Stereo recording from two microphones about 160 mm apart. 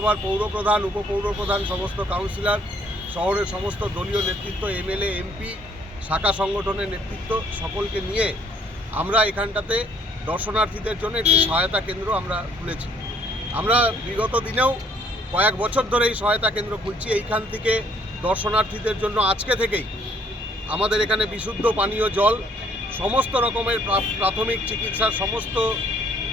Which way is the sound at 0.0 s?
10° right (ahead or behind).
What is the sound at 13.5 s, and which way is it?
Speech, 10° right (ahead or behind).